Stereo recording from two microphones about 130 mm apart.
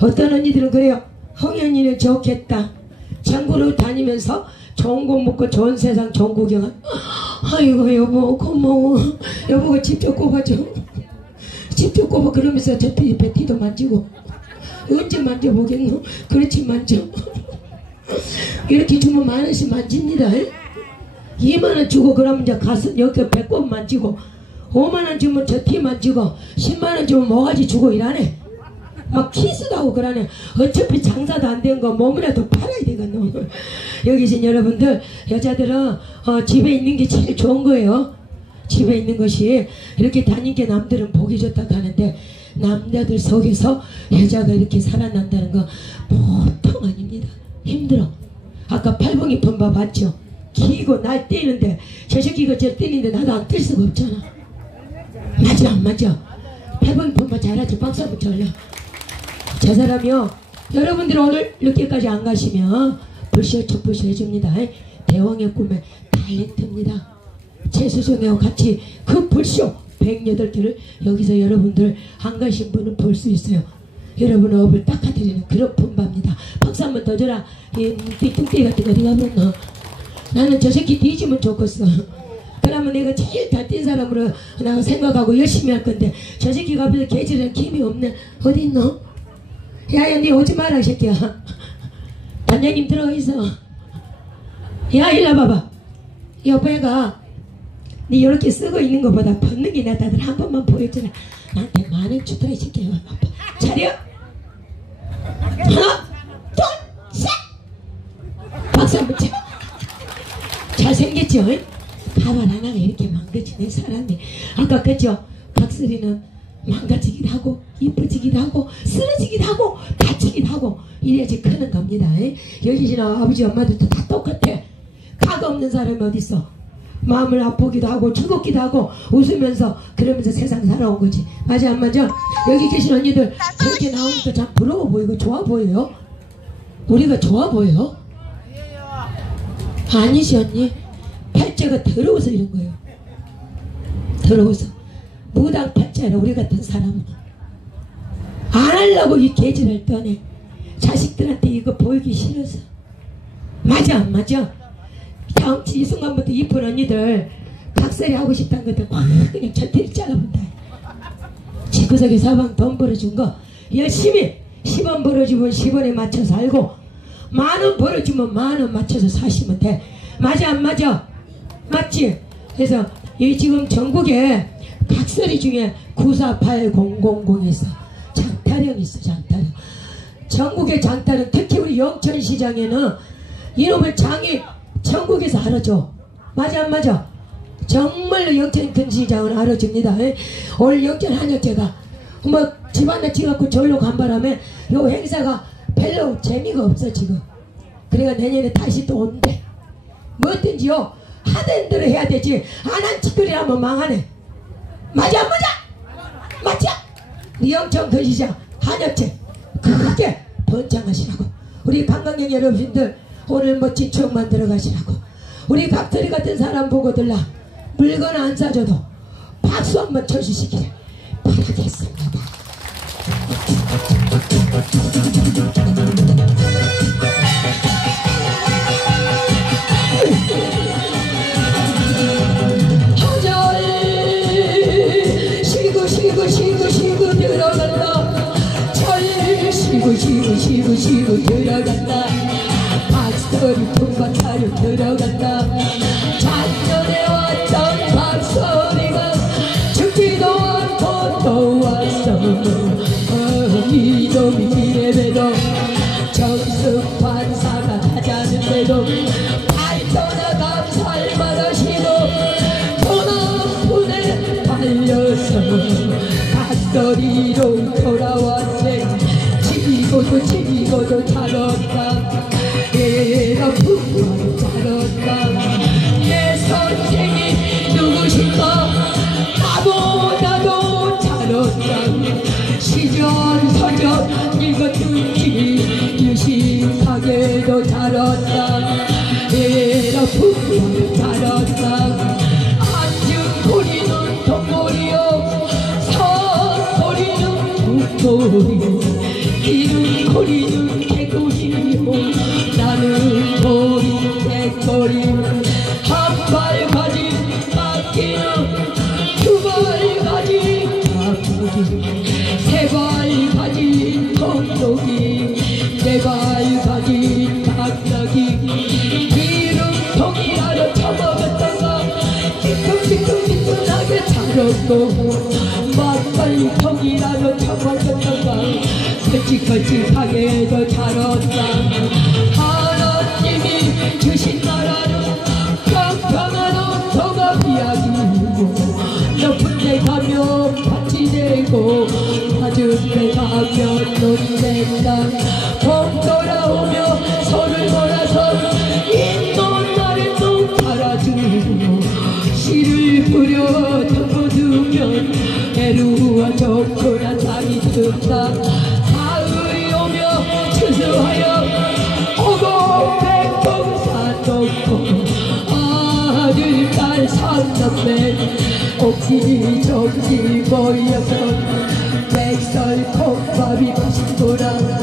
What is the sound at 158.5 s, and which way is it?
Beatboxing, 60° left (ahead or behind).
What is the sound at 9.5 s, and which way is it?
Speech, 90° left.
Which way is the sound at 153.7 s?
55° left (ahead or behind).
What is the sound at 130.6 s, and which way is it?
Speech, 25° left (ahead or behind).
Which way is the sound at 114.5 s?
60° left (ahead or behind).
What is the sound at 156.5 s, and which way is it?
Speech, 60° left (ahead or behind).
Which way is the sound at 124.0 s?
65° left (ahead or behind).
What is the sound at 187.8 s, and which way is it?
Speech, 30° left (ahead or behind).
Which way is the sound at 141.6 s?
45° left (ahead or behind).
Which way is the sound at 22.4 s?
75° left (ahead or behind).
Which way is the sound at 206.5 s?
35° left (ahead or behind).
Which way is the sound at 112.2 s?
55° left (ahead or behind).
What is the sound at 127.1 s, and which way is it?
Beatboxing, 65° left (ahead or behind).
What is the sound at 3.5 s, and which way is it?
Speech, 55° left (ahead or behind).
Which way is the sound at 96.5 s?
50° left (ahead or behind).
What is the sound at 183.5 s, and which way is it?
Music, 30° left (ahead or behind).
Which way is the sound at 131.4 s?
90° left.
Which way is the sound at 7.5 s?
50° left (ahead or behind).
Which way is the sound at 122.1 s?
25° left (ahead or behind).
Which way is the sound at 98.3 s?
65° left (ahead or behind).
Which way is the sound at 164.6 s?
65° left (ahead or behind).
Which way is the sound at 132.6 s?
75° left (ahead or behind).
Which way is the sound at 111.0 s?
50° left (ahead or behind).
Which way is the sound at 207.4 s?
30° left (ahead or behind).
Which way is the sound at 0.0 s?
75° left (ahead or behind).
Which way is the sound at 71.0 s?
5° left (ahead or behind).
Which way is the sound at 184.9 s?
30° left (ahead or behind).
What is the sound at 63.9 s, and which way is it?
Speech, 50° left (ahead or behind).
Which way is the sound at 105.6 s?
60° right (ahead or behind).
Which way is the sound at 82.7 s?
55° left (ahead or behind).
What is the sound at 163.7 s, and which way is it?
Beatboxing, 60° left (ahead or behind).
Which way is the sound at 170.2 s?
50° left (ahead or behind).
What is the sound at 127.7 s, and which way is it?
Speech, 70° left (ahead or behind).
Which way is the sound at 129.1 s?
80° left.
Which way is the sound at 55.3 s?
65° left (ahead or behind).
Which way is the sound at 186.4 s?
30° left (ahead or behind).